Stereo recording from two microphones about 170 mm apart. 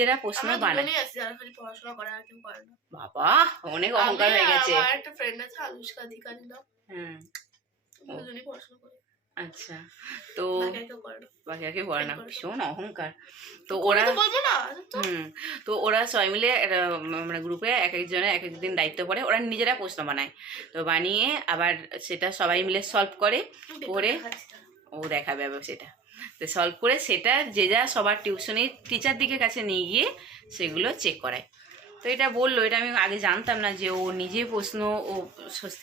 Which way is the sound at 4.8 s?
25° left (ahead or behind).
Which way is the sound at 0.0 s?
10° right (ahead or behind).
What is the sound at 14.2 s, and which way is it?
A woman's voice, 30° left (ahead or behind).